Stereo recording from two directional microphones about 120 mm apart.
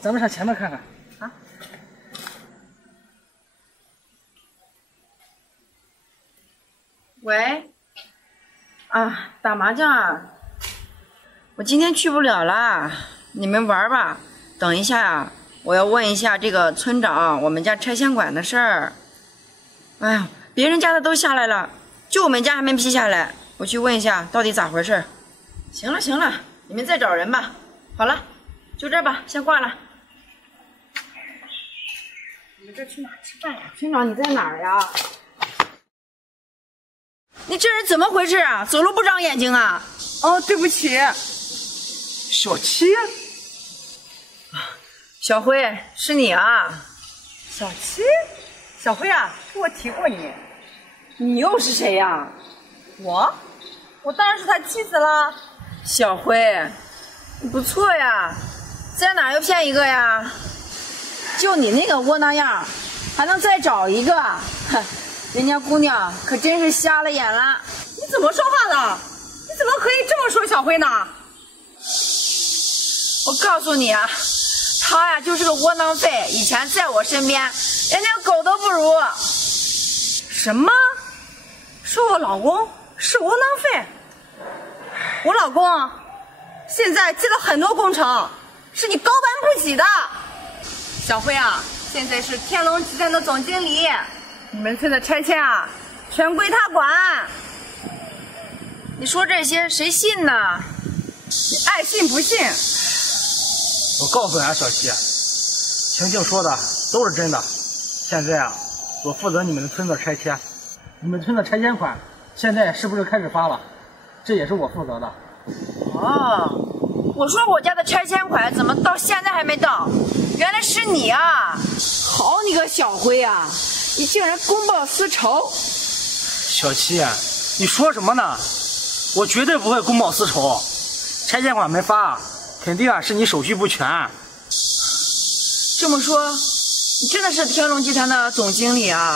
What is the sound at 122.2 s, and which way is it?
Speech, 60° right (ahead or behind).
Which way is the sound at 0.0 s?
Centre (ahead or behind).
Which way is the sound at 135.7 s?
Centre (ahead or behind).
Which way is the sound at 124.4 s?
60° right (ahead or behind).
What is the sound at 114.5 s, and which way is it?
Cricket, 10° left (ahead or behind).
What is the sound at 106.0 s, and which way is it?
Speech, centre (ahead or behind).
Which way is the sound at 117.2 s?
Centre (ahead or behind).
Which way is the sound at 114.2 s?
5° left (ahead or behind).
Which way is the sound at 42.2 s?
Centre (ahead or behind).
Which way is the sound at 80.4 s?
5° right (ahead or behind).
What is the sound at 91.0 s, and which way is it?
Speech, 5° left (ahead or behind).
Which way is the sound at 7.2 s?
Centre (ahead or behind).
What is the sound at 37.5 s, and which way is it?
A woman's voice, centre (ahead or behind).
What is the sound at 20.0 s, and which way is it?
Speech, centre (ahead or behind).